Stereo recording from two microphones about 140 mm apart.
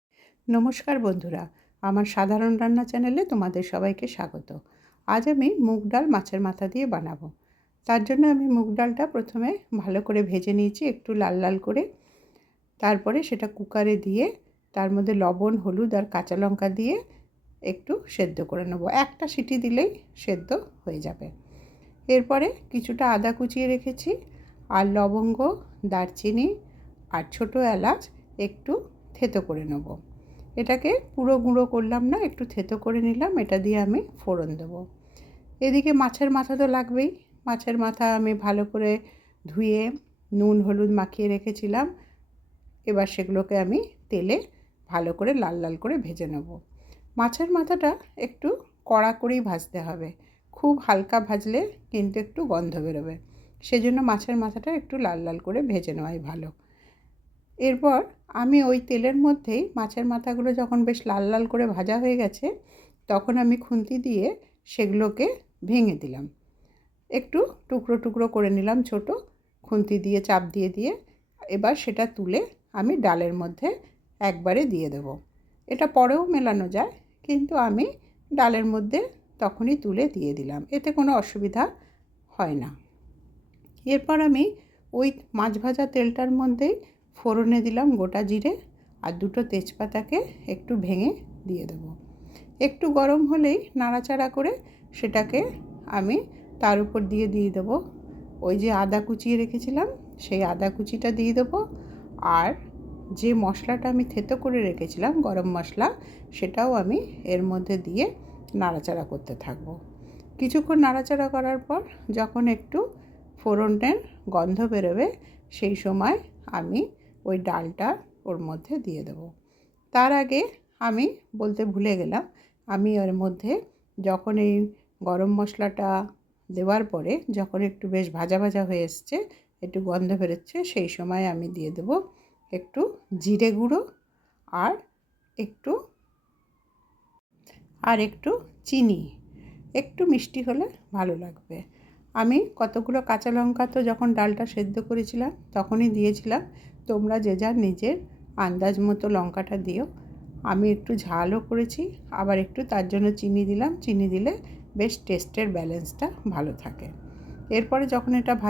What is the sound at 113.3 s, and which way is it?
A woman's voice, 10° right (ahead or behind).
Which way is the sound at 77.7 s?
10° right (ahead or behind).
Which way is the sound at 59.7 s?
30° right (ahead or behind).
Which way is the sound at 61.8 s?
30° right (ahead or behind).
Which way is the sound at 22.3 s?
10° right (ahead or behind).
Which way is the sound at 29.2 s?
30° right (ahead or behind).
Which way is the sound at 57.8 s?
35° right (ahead or behind).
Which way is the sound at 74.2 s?
10° right (ahead or behind).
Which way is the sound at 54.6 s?
10° right (ahead or behind).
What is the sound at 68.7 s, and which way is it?
Speech, 35° right (ahead or behind).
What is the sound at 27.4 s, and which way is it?
Speech, 15° right (ahead or behind).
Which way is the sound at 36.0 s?
30° right (ahead or behind).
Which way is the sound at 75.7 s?
10° right (ahead or behind).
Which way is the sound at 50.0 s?
10° right (ahead or behind).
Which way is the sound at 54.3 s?
30° right (ahead or behind).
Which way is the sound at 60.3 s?
35° right (ahead or behind).